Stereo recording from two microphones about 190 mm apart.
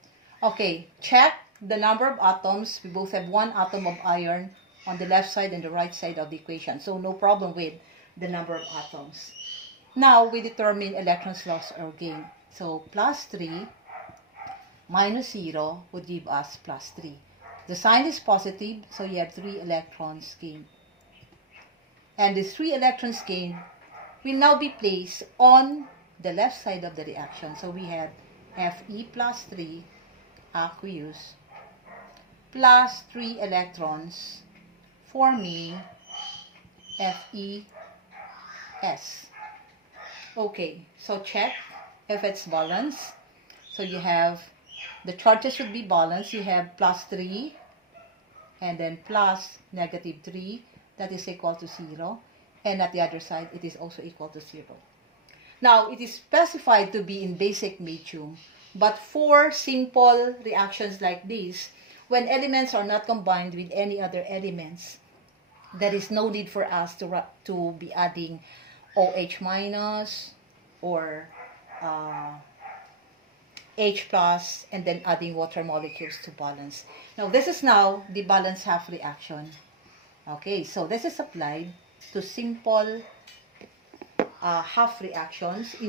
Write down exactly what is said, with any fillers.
Okay, check the number of atoms. We both have one atom of iron on the left side and the right side of the equation. So no problem with the number of atoms. Now, we determine electrons lost or gained. So, plus three minus zero would give us plus three. The sign is positive, so you have three electrons gained. And the three electrons gained will now be placed on the left side of the reaction. So, we have Fe plus three aqueous plus three electrons forming F E S. Okay, so check if it's balanced. So you have, the charges should be balanced. You have plus three and then plus negative three. That is equal to zero. And at the other side, it is also equal to zero. Now, it is specified to be in basic medium. But for simple reactions like this, when elements are not combined with any other elements, there is no need for us to, to be adding OH minus or uh, H plus and then adding water molecules to balance. Now, this is now the balance half reaction. Okay, so this is applied to simple uh, half reactions.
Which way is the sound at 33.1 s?
45° right (ahead or behind).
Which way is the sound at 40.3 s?
60° right (ahead or behind).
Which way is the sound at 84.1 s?
55° right (ahead or behind).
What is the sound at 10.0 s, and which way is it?
Speech, 50° right (ahead or behind).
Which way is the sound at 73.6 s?
60° right (ahead or behind).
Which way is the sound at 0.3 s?
40° right (ahead or behind).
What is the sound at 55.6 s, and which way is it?
A woman's voice, 60° right (ahead or behind).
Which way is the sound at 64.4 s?
60° right (ahead or behind).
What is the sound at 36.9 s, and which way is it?
A woman's voice, 45° right (ahead or behind).